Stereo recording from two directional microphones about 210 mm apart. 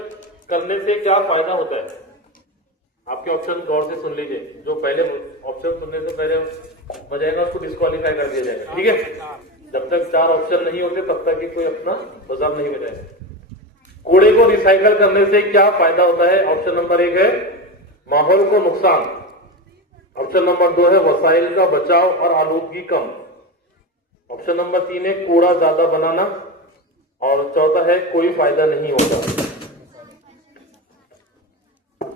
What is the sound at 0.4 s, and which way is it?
A man's voice, 40° left (ahead or behind).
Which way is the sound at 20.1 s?
45° left (ahead or behind).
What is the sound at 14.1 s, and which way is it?
A man's voice, 45° left (ahead or behind).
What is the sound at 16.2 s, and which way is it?
A man's voice, 45° left (ahead or behind).